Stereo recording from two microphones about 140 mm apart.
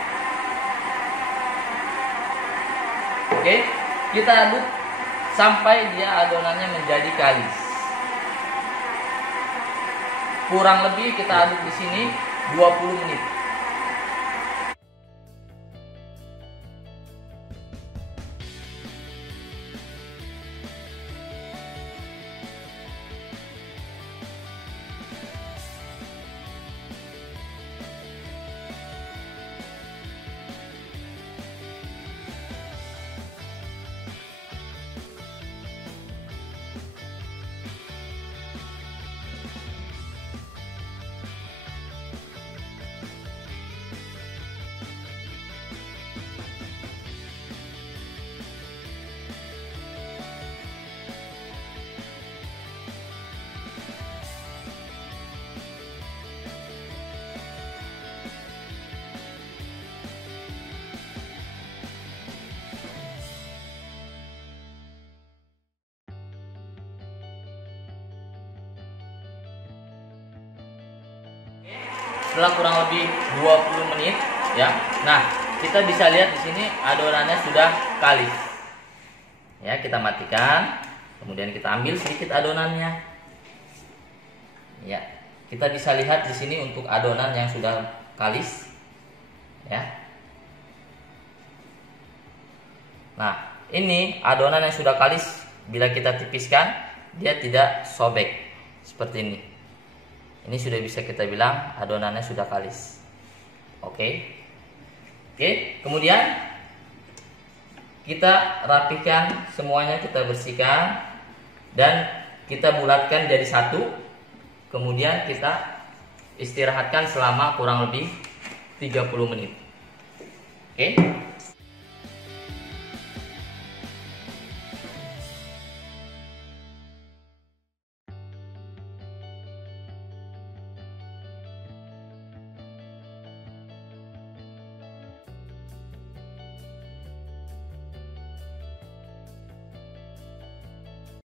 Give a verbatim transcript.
Oke, kita aduk sampai dia adonannya menjadi kalis. Kurang lebih kita aduk di sini dua puluh menit. Setelah kurang lebih dua puluh menit ya. Nah, kita bisa lihat di sini adonannya sudah kalis. Ya, kita matikan. Kemudian kita ambil sedikit adonannya. Ya, kita bisa lihat di sini untuk adonan yang sudah kalis. Ya. Nah, ini adonan yang sudah kalis, bila kita tipiskan dia tidak sobek seperti ini. Ini sudah bisa kita bilang adonannya sudah kalis. Oke. Oke, kemudian kita rapikan semuanya, kita bersihkan dan kita bulatkan jadi satu. Kemudian kita istirahatkan selama kurang lebih tiga puluh menit. Oke.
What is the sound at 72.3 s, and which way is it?
A man's voice, 10° left (ahead or behind).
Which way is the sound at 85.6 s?
30° right (ahead or behind).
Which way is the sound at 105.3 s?
25° right (ahead or behind).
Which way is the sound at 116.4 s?
5° right (ahead or behind).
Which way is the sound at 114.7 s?
15° right (ahead or behind).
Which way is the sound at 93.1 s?
15° right (ahead or behind).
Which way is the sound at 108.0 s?
30° right (ahead or behind).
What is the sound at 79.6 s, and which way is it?
A man's voice, 15° left (ahead or behind).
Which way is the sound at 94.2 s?
15° right (ahead or behind).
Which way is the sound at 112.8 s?
20° right (ahead or behind).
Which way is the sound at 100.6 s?
10° right (ahead or behind).